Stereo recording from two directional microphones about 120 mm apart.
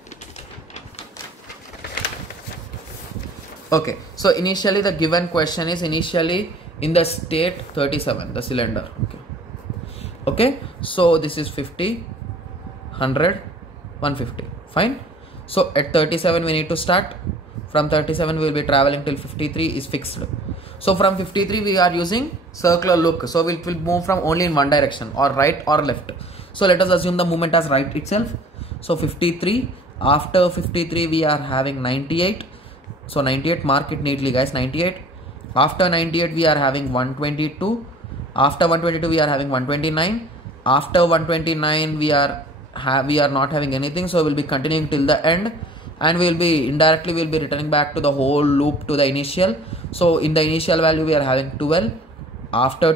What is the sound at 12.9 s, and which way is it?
Speech, 45° left (ahead or behind).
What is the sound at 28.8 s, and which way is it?
A man's voice, 55° left (ahead or behind).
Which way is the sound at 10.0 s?
55° left (ahead or behind).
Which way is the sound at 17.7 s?
45° left (ahead or behind).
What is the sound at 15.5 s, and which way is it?
Speech, 50° left (ahead or behind).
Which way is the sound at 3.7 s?
30° left (ahead or behind).